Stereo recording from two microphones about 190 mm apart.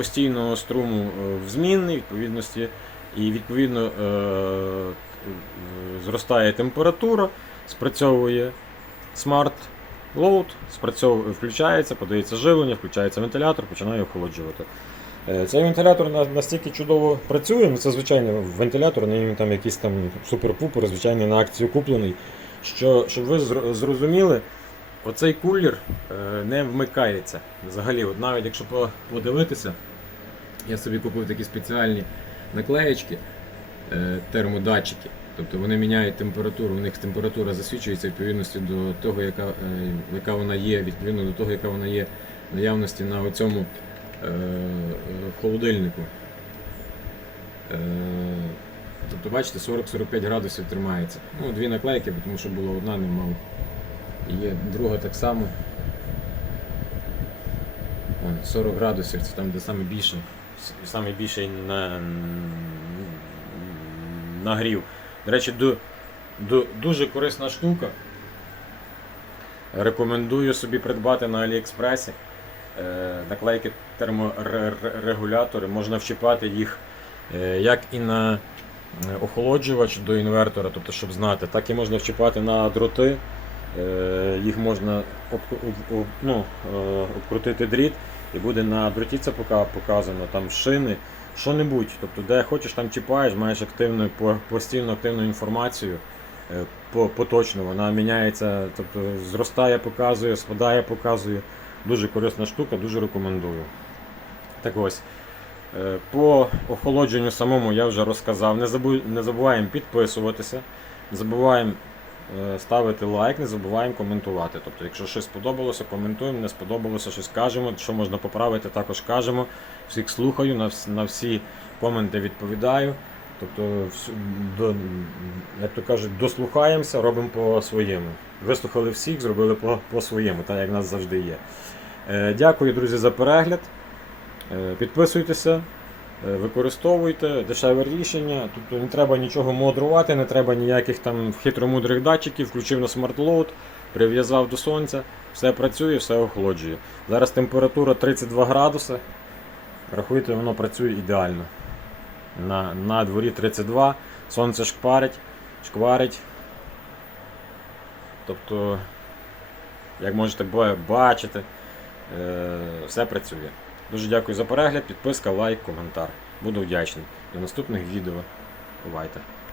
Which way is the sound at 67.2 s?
10° left (ahead or behind).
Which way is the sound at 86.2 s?
10° right (ahead or behind).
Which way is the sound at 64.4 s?
Centre (ahead or behind).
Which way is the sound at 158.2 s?
Centre (ahead or behind).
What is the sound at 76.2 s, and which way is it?
Speech, 10° left (ahead or behind).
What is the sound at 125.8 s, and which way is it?
Speech, 15° right (ahead or behind).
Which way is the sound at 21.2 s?
30° right (ahead or behind).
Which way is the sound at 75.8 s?
Centre (ahead or behind).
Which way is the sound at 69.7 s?
5° right (ahead or behind).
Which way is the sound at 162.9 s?
5° left (ahead or behind).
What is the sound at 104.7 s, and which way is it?
Speech, 10° right (ahead or behind).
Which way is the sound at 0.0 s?
5° left (ahead or behind).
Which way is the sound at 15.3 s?
25° right (ahead or behind).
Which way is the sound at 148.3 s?
10° right (ahead or behind).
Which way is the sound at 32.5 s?
25° left (ahead or behind).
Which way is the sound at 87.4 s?
15° right (ahead or behind).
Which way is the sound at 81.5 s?
25° right (ahead or behind).